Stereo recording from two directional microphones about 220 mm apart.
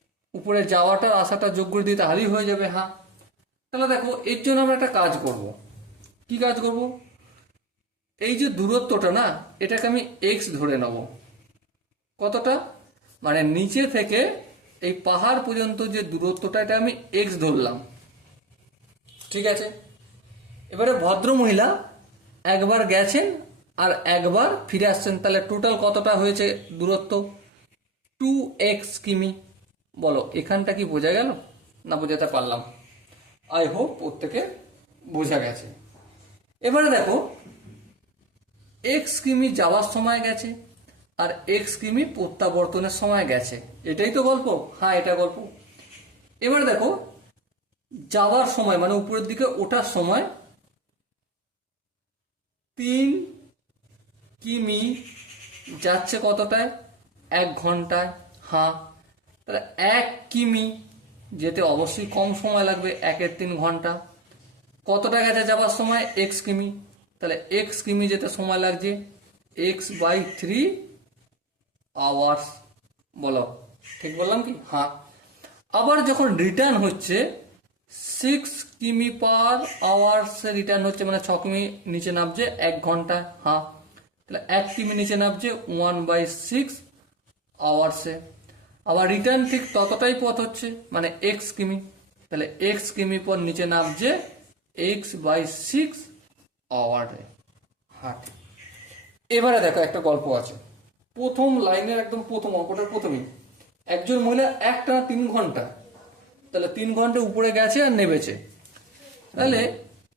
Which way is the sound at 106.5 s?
35° right (ahead or behind).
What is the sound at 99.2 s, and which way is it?
Speech, 20° right (ahead or behind).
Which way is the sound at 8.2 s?
45° right (ahead or behind).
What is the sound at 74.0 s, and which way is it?
Speech, 40° right (ahead or behind).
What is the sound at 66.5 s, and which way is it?
Speech, 45° right (ahead or behind).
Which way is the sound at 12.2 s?
45° right (ahead or behind).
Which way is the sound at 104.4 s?
35° right (ahead or behind).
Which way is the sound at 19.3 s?
25° right (ahead or behind).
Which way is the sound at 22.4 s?
40° right (ahead or behind).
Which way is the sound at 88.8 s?
45° right (ahead or behind).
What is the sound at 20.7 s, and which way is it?
A man's voice, 30° right (ahead or behind).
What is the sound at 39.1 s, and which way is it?
Speech, 45° right (ahead or behind).